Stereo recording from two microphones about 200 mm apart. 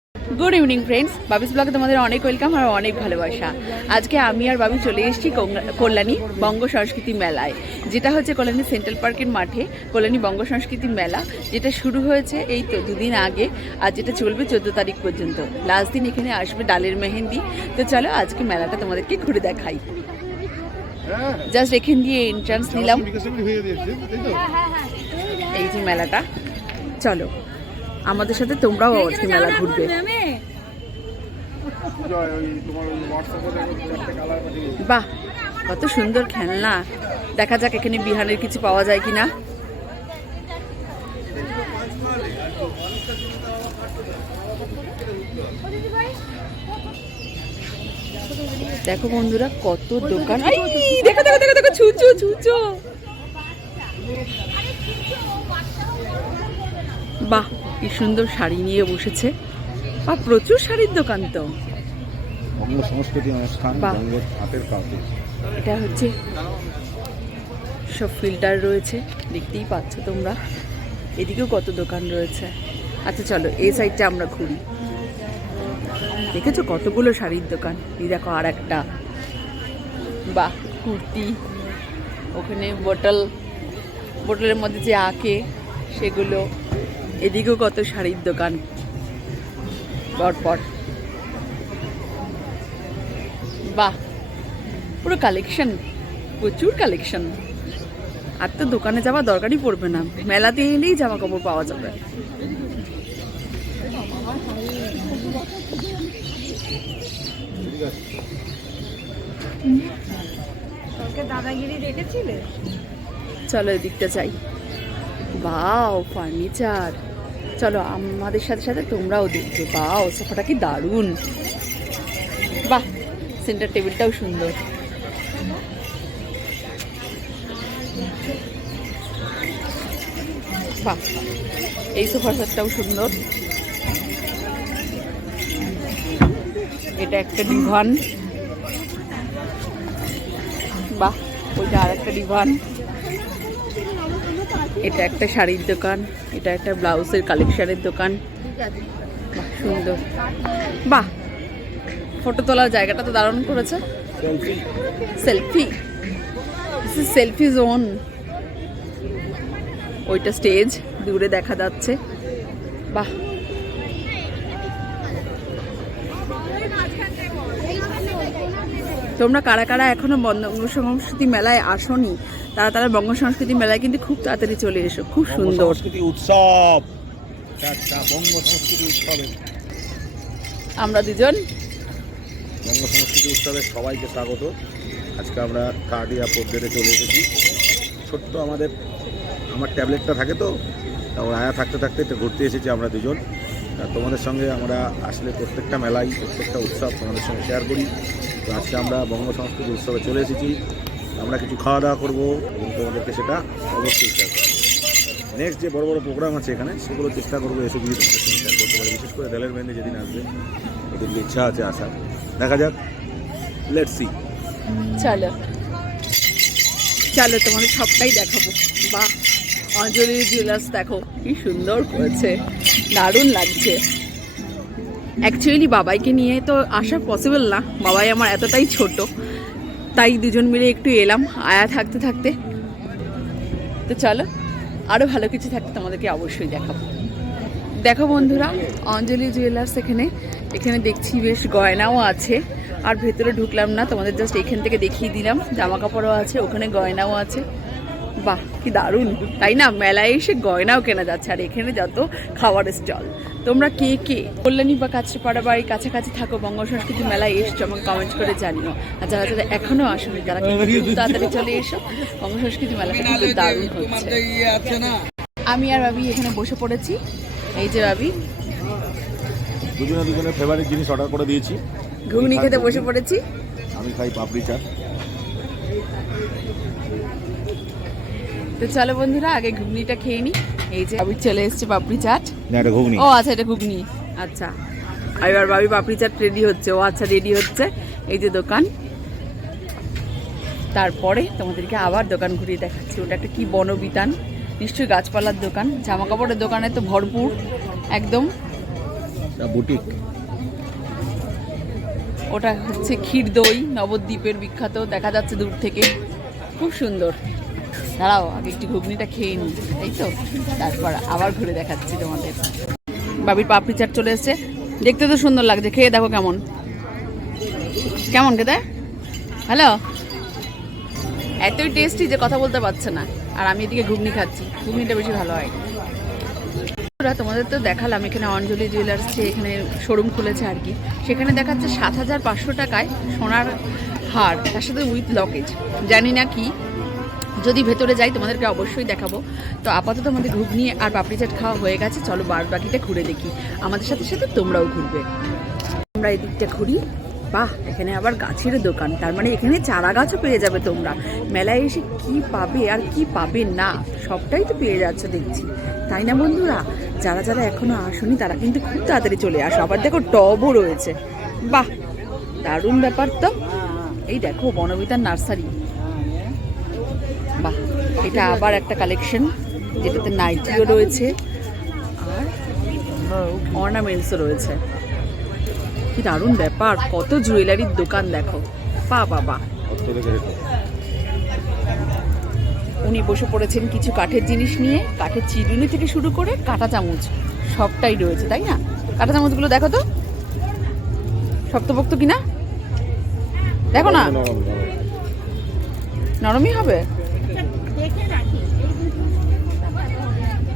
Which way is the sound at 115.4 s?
Centre (ahead or behind).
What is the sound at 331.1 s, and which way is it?
Speech, centre (ahead or behind).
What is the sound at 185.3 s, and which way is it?
Speech, 5° left (ahead or behind).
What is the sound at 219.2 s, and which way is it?
Jingle bell, 35° right (ahead or behind).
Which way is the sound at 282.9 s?
Centre (ahead or behind).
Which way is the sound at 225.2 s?
Centre (ahead or behind).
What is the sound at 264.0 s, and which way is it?
Speech, 65° left (ahead or behind).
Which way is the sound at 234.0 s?
5° right (ahead or behind).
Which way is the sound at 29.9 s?
60° left (ahead or behind).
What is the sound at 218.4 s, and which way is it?
Speech, 35° right (ahead or behind).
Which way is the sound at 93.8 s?
Centre (ahead or behind).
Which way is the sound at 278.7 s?
5° left (ahead or behind).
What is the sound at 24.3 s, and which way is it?
Speech, 35° right (ahead or behind).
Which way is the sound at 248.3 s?
15° left (ahead or behind).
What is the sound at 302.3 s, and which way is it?
A woman's voice, centre (ahead or behind).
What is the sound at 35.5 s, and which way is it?
Speech, 15° left (ahead or behind).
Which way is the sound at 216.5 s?
25° right (ahead or behind).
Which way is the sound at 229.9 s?
10° left (ahead or behind).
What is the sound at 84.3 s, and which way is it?
Speech, centre (ahead or behind).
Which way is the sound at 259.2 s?
Centre (ahead or behind).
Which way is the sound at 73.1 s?
15° left (ahead or behind).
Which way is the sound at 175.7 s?
30° right (ahead or behind).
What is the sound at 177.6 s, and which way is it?
Speech, 15° right (ahead or behind).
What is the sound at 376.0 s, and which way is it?
Speech, 5° left (ahead or behind).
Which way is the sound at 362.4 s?
5° left (ahead or behind).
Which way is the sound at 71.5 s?
5° left (ahead or behind).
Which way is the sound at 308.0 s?
Centre (ahead or behind).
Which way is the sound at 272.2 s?
15° left (ahead or behind).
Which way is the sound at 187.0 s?
35° right (ahead or behind).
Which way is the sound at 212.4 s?
15° left (ahead or behind).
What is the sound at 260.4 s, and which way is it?
Speech, 20° right (ahead or behind).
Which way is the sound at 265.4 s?
5° right (ahead or behind).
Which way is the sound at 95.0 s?
Centre (ahead or behind).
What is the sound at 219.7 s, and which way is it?
Speech, 5° left (ahead or behind).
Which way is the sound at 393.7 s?
Centre (ahead or behind).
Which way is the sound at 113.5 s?
10° left (ahead or behind).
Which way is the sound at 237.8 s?
5° left (ahead or behind).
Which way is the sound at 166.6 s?
55° left (ahead or behind).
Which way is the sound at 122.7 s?
Centre (ahead or behind).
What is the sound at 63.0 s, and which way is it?
Speech, 50° right (ahead or behind).